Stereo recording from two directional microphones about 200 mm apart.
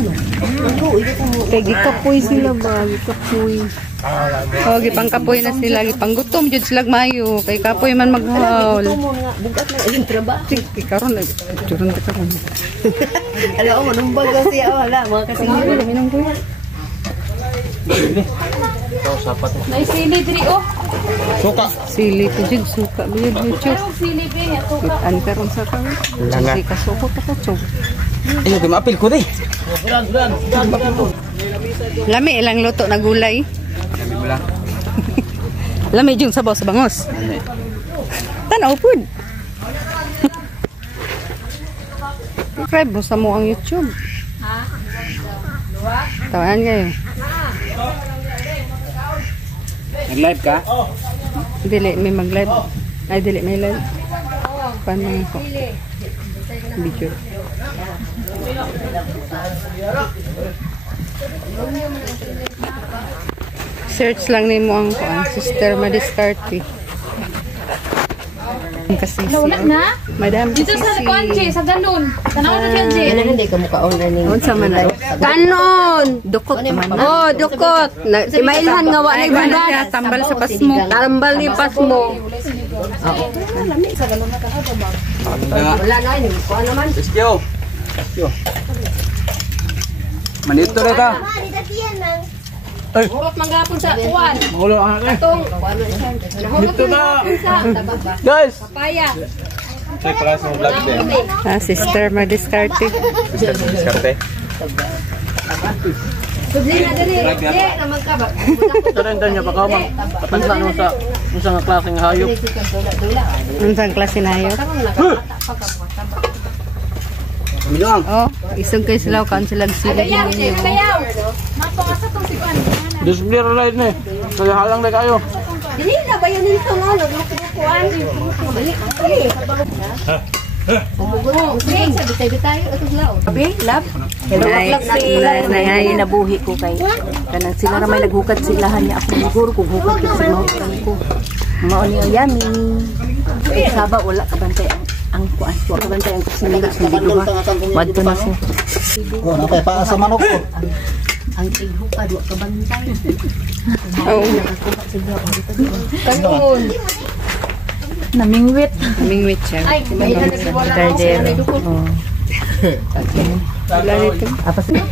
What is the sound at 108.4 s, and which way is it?
Speech, 15° right (ahead or behind).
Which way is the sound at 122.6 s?
30° right (ahead or behind).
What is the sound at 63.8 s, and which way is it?
Speech, 5° right (ahead or behind).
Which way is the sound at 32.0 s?
Centre (ahead or behind).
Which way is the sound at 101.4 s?
10° right (ahead or behind).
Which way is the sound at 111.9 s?
15° right (ahead or behind).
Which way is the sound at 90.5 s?
20° left (ahead or behind).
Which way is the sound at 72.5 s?
Centre (ahead or behind).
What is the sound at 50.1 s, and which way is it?
Speech, 35° right (ahead or behind).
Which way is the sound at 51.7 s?
5° right (ahead or behind).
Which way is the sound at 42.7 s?
5° right (ahead or behind).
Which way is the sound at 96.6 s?
50° right (ahead or behind).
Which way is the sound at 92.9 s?
20° right (ahead or behind).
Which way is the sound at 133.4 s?
5° left (ahead or behind).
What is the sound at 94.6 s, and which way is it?
Speech, 40° right (ahead or behind).